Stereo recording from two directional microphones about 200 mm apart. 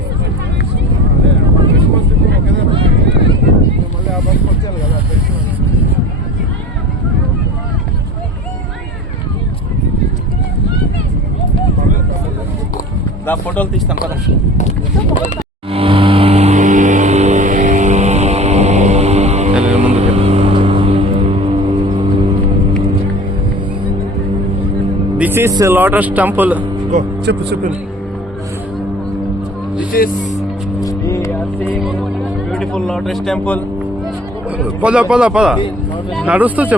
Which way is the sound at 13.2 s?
10° left (ahead or behind).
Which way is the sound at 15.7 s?
25° right (ahead or behind).